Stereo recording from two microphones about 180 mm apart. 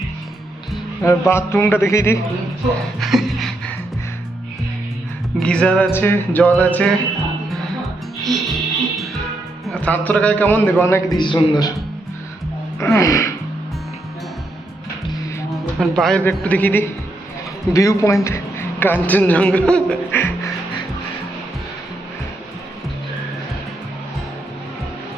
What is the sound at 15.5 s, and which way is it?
A woman's voice, centre (ahead or behind).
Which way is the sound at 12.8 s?
15° left (ahead or behind).